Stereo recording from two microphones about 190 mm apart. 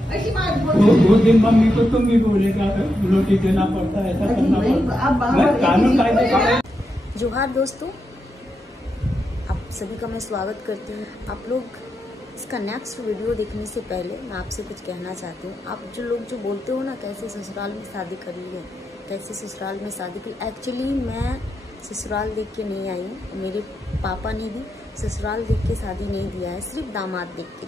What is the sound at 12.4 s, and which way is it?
A woman's voice, 15° right (ahead or behind).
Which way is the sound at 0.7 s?
5° left (ahead or behind).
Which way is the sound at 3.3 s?
5° left (ahead or behind).